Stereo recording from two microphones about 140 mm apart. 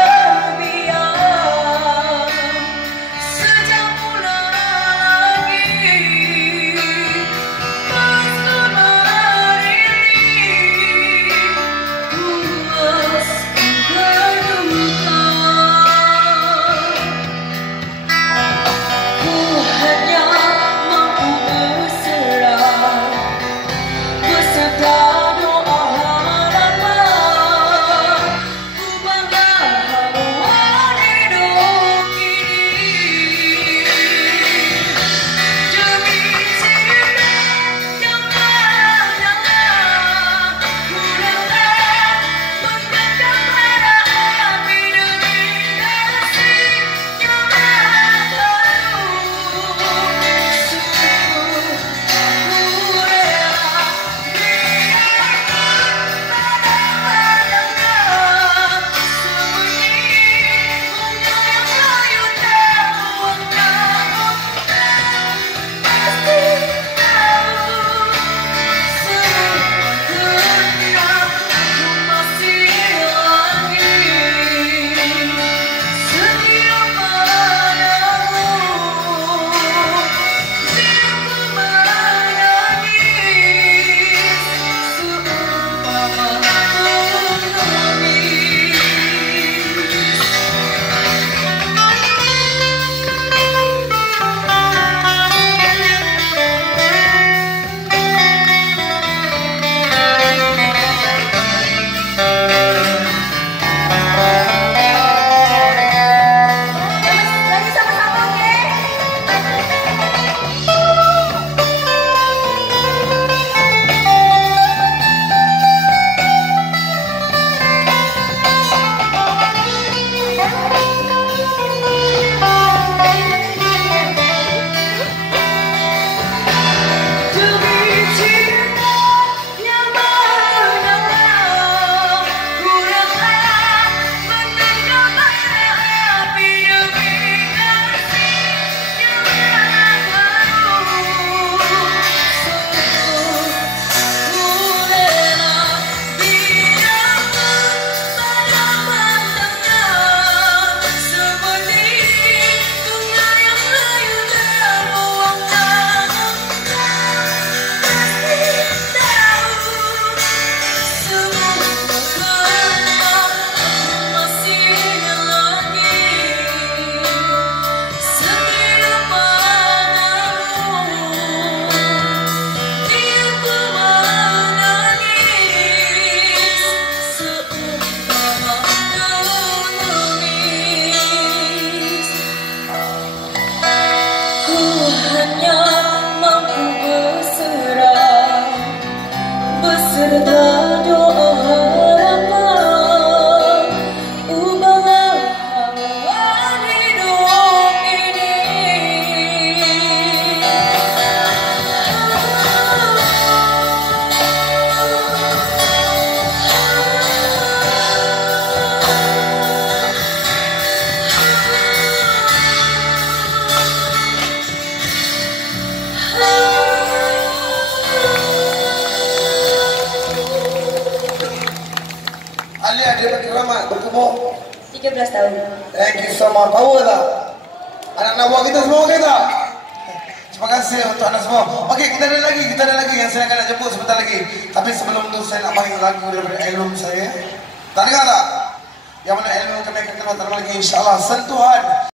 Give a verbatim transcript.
Bertemu tiga belas tahun. Thank you so much. Tahu tak? Anak-anak buah kita semua okey tak? Terima kasih untuk anda semua. Okey, kita ada lagi, kita ada lagi yang saya akan nak jemput sebentar lagi. Tapi sebelum itu saya nak main lagu daripada album saya. Tak dengar tak? Yang mana album kami akan keluar lagi insya-Allah, Sentuhan.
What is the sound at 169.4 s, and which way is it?
Music, 35° right (ahead or behind).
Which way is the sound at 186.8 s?
Centre (ahead or behind).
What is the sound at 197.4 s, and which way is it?
Music, centre (ahead or behind).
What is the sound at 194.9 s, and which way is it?
Music, centre (ahead or behind).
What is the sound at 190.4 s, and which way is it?
Music, 35° right (ahead or behind).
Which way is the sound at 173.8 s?
35° right (ahead or behind).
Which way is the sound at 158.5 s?
55° right (ahead or behind).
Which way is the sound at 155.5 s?
Centre (ahead or behind).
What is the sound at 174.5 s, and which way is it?
Music, centre (ahead or behind).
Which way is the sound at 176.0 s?
35° right (ahead or behind).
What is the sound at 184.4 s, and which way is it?
Music, centre (ahead or behind).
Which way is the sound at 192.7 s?
Centre (ahead or behind).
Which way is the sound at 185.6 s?
40° right (ahead or behind).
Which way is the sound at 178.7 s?
Centre (ahead or behind).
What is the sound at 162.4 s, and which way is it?
Music, centre (ahead or behind).